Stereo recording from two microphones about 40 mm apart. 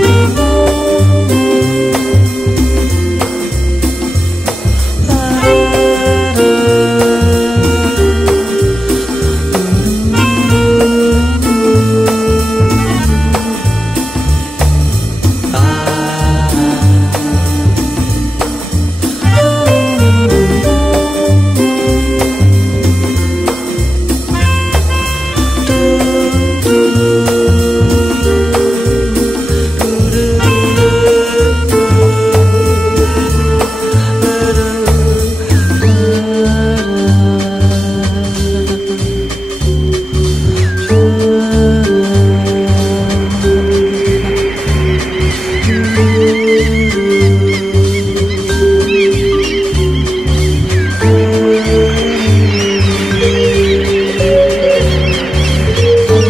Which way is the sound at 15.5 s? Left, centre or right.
Centre.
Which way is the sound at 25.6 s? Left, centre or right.
Centre.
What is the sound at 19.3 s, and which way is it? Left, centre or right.
Music, centre.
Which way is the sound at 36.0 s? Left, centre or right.
Centre.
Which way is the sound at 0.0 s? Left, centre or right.
Centre.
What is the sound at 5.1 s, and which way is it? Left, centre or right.
Music, centre.